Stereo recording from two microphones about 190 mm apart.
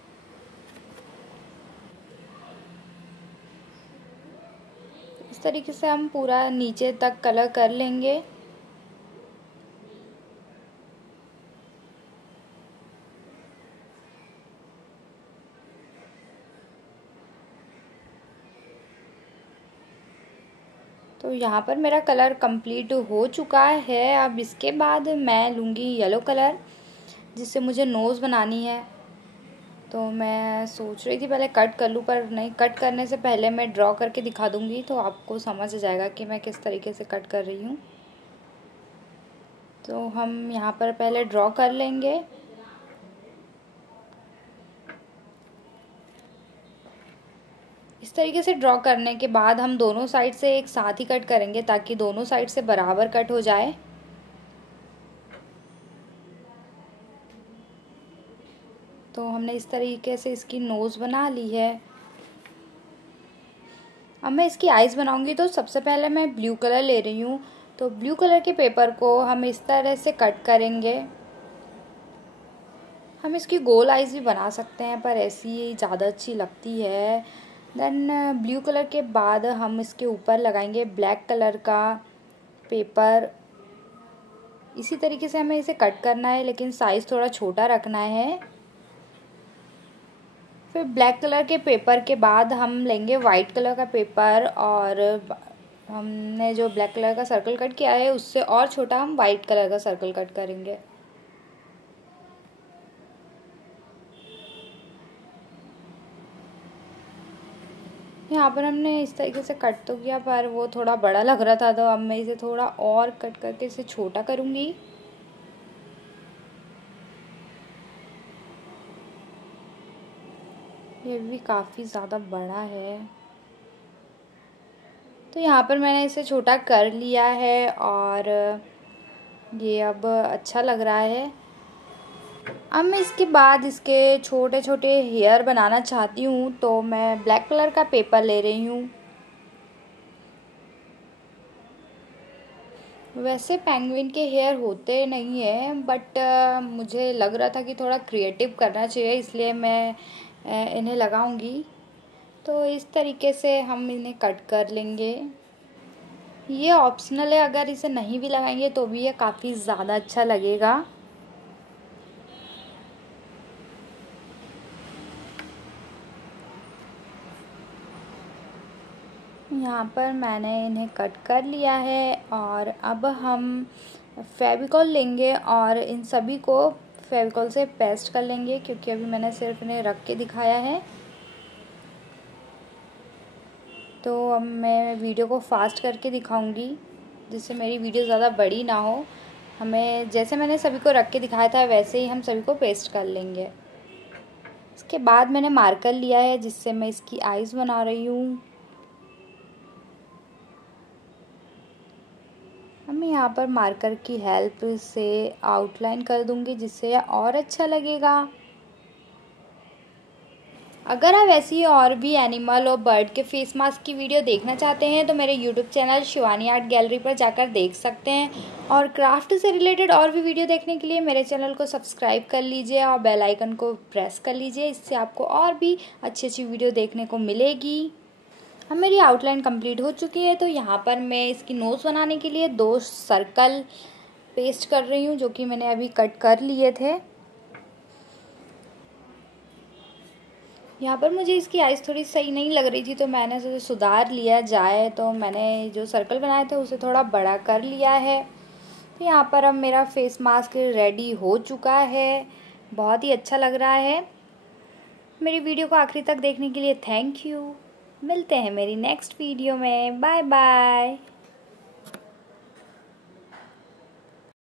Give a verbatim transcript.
इस तरीके से हम पूरा नीचे तक कलर कर लेंगे। तो यहाँ पर मेरा कलर कंप्लीट हो चुका है। अब इसके बाद मैं लूँगी येलो कलर, जिससे मुझे नोज़ बनानी है। तो मैं सोच रही थी पहले कट कर लूँ, पर नहीं, कट करने से पहले मैं ड्रॉ करके दिखा दूँगी तो आपको समझ आ जाएगा कि मैं किस तरीके से कट कर रही हूँ। तो हम यहाँ पर पहले ड्रॉ कर लेंगे। इस तरीके से ड्रॉ करने के बाद हम दोनों साइड से एक साथ ही कट करेंगे, ताकि दोनों साइड से बराबर कट हो जाए। तो हमने इस तरीके से इसकी नोज़ बना ली है। अब मैं इसकी आइज़ बनाऊंगी। तो सबसे पहले मैं ब्लू कलर ले रही हूँ। तो ब्लू कलर के पेपर को हम इस तरह से कट करेंगे। हम इसकी गोल आइज़ भी बना सकते हैं, पर ऐसी ही ज़्यादा अच्छी लगती है। देन ब्लू कलर के बाद हम इसके ऊपर लगाएंगे ब्लैक कलर का पेपर। इसी तरीके से हमें इसे कट करना है, लेकिन साइज़ थोड़ा छोटा रखना है। फिर ब्लैक कलर के पेपर के बाद हम लेंगे वाइट कलर का पेपर, और हमने जो ब्लैक कलर का सर्कल कट किया है उससे और छोटा हम वाइट कलर का सर्कल कट करेंगे। यहाँ पर हमने इस तरीके से कट तो किया, पर वो थोड़ा बड़ा लग रहा था, तो अब मैं इसे थोड़ा और कट करके इसे छोटा करूँगी। ये भी काफ़ी ज़्यादा बड़ा है। तो यहाँ पर मैंने इसे छोटा कर लिया है और ये अब अच्छा लग रहा है। अब मैं इसके बाद इसके छोटे छोटे हेयर बनाना चाहती हूँ। तो मैं ब्लैक कलर का पेपर ले रही हूँ। वैसे पेंगुइन के हेयर होते नहीं हैं, बट मुझे लग रहा था कि थोड़ा क्रिएटिव करना चाहिए, इसलिए मैं इन्हें लगाऊंगी। तो इस तरीके से हम इन्हें कट कर लेंगे। ये ऑप्शनल है, अगर इसे नहीं भी लगाएंगे तो भी ये काफ़ी ज़्यादा अच्छा लगेगा। यहाँ पर मैंने इन्हें कट कर लिया है और अब हम फेविकॉल लेंगे और इन सभी को फेविकॉल से पेस्ट कर लेंगे, क्योंकि अभी मैंने सिर्फ इन्हें रख के दिखाया है। तो अब मैं वीडियो को फास्ट करके दिखाऊंगी, जिससे मेरी वीडियो ज़्यादा बड़ी ना हो। हमें जैसे मैंने सभी को रख के दिखाया था वैसे ही हम सभी को पेस्ट कर लेंगे। इसके बाद मैंने मार्कर लिया है, जिससे मैं इसकी आइज़ बना रही हूँ। मैं यहाँ पर मार्कर की हेल्प से आउटलाइन कर दूंगी, जिससे और अच्छा लगेगा। अगर आप ऐसी और भी एनिमल और बर्ड के फेस मास्क की वीडियो देखना चाहते हैं तो मेरे YouTube channel Shivani art gallery पर जाकर देख सकते हैं। और क्राफ्ट से रिलेटेड और भी वीडियो देखने के लिए मेरे चैनल को सब्सक्राइब कर लीजिए और बेल आइकन को प्रेस कर लीजिए। इससे आपको और भी अच्छी अच्छी वीडियो देखने को मिलेगी। अब मेरी आउटलाइन कंप्लीट हो चुकी है। तो यहाँ पर मैं इसकी नोज़ बनाने के लिए दो सर्कल पेस्ट कर रही हूँ, जो कि मैंने अभी कट कर लिए थे। यहाँ पर मुझे इसकी आइज़ थोड़ी सही नहीं लग रही थी, तो मैंने उसे सुधार लिया जाए। तो मैंने जो सर्कल बनाए थे उसे थोड़ा बड़ा कर लिया है। तो यहाँ पर अब मेरा फेस मास्क रेडी हो चुका है। बहुत ही अच्छा लग रहा है। मेरी वीडियो को आखिरी तक देखने के लिए थैंक यू। मिलते हैं मेरी नेक्स्ट वीडियो में। Bye bye.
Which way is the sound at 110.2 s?
25° right (ahead or behind).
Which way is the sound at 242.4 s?
25° right (ahead or behind).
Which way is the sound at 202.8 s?
20° right (ahead or behind).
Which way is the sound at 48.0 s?
25° right (ahead or behind).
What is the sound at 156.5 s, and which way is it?
A woman's voice, 20° right (ahead or behind).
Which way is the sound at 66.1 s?
20° right (ahead or behind).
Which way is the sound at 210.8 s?
20° right (ahead or behind).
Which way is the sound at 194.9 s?
25° right (ahead or behind).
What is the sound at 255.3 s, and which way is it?
A woman's voice, 20° right (ahead or behind).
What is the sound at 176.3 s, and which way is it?
A woman's voice, 15° right (ahead or behind).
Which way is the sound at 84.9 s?
20° right (ahead or behind).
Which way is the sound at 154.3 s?
25° right (ahead or behind).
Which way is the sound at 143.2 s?
30° right (ahead or behind).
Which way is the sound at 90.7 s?
20° right (ahead or behind).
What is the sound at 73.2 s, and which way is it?
A woman's voice, 20° right (ahead or behind).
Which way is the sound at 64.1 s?
20° right (ahead or behind).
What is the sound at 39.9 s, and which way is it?
A woman's voice, 25° right (ahead or behind).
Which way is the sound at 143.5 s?
25° right (ahead or behind).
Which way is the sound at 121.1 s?
25° right (ahead or behind).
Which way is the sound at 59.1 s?
25° right (ahead or behind).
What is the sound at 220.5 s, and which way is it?
A woman's voice, 25° right (ahead or behind).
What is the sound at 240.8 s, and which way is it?
A woman's voice, 25° right (ahead or behind).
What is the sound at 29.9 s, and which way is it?
A woman's voice, 20° right (ahead or behind).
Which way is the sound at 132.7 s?
15° right (ahead or behind).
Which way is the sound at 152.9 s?
30° right (ahead or behind).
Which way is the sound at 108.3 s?
25° right (ahead or behind).